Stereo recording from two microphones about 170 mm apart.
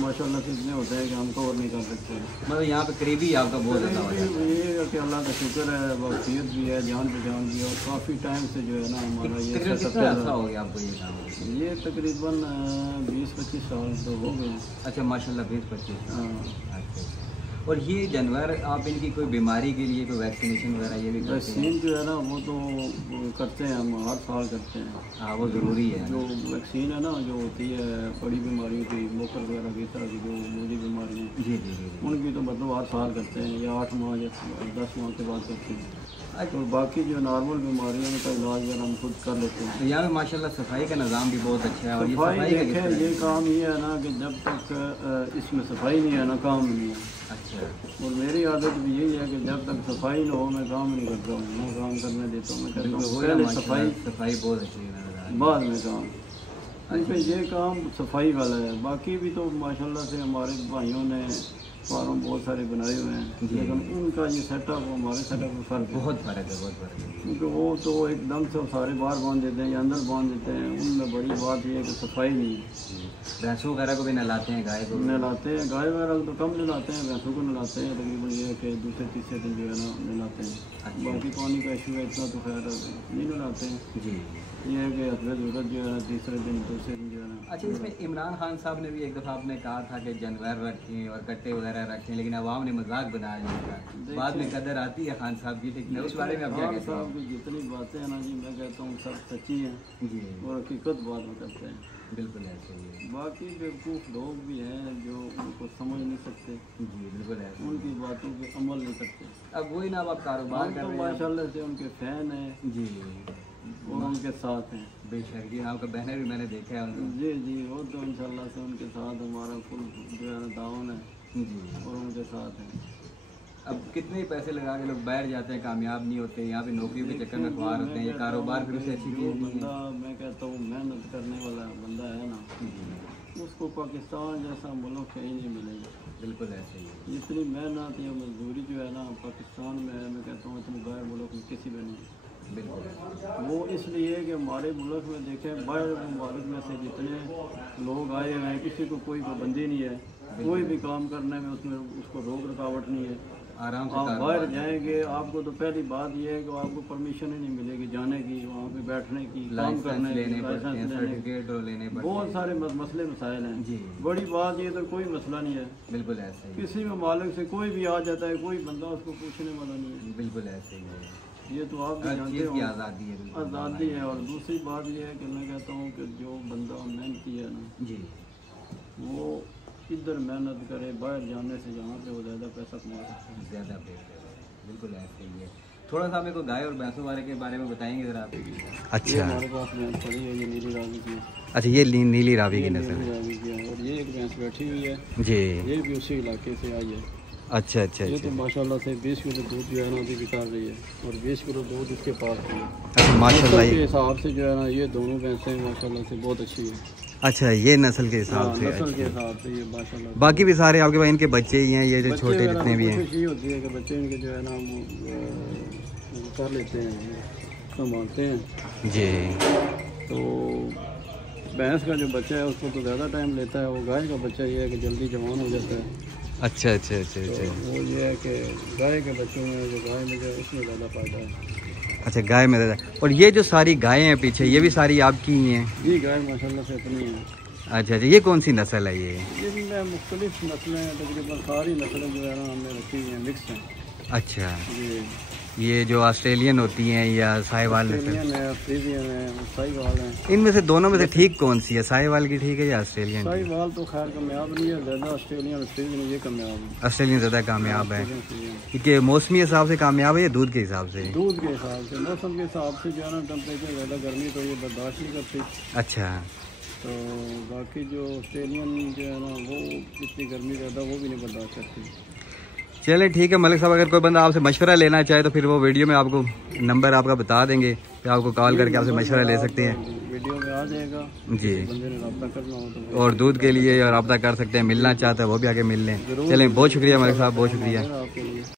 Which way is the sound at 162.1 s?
10° right (ahead or behind).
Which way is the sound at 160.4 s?
10° right (ahead or behind).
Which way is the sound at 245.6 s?
10° right (ahead or behind).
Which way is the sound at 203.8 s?
30° right (ahead or behind).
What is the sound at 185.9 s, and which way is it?
A man's voice, 5° left (ahead or behind).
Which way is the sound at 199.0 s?
30° right (ahead or behind).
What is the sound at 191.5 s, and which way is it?
A man's voice, 10° right (ahead or behind).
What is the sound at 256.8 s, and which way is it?
Speech, 10° right (ahead or behind).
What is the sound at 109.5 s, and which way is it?
Speech, 5° left (ahead or behind).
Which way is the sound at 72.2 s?
10° right (ahead or behind).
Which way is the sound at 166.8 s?
10° right (ahead or behind).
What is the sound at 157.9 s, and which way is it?
A man's voice, 10° right (ahead or behind).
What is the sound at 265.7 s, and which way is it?
Speech, 10° right (ahead or behind).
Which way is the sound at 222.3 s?
15° right (ahead or behind).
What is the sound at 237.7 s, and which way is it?
Speech, 10° right (ahead or behind).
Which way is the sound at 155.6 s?
10° right (ahead or behind).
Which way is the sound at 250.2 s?
10° right (ahead or behind).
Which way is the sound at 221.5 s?
5° right (ahead or behind).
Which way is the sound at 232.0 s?
15° right (ahead or behind).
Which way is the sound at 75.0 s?
10° right (ahead or behind).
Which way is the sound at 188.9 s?
15° right (ahead or behind).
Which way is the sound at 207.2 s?
15° right (ahead or behind).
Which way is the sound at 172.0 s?
5° left (ahead or behind).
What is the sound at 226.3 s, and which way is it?
Speech, centre (ahead or behind).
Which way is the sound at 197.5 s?
10° right (ahead or behind).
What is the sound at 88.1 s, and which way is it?
A man's voice, 5° left (ahead or behind).